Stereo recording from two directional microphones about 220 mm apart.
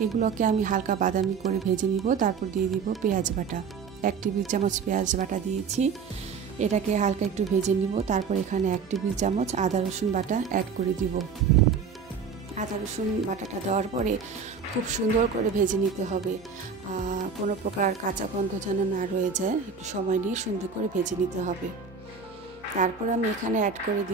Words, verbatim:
এগুলোকে আমি হালকা বাদামি করে ভেজে নিব। তারপর দিয়ে দিব পেঁয়াজ বাটা, এক টেবিল চামচ পেঁয়াজ বাটা দিয়েছি। এটাকে হালকা একটু ভেজে নিব। তারপর এখানে এক টেবিল চামচ আদা রসুন বাটা অ্যাড করে দিব। আদা রসুন বাটাটা দেওয়ার পরে খুব সুন্দর করে ভেজে নিতে হবে, কোনো প্রকার কাঁচা গন্ধ যেন না রয়ে যায়। একটু সময় নিয়ে সুন্দর করে ভেজে নিতে হবে। তারপর আমি এখানে অ্যাড করে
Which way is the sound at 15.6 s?
35° right (ahead or behind).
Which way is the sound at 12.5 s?
30° right (ahead or behind).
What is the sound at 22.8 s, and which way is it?
Speech, 35° right (ahead or behind).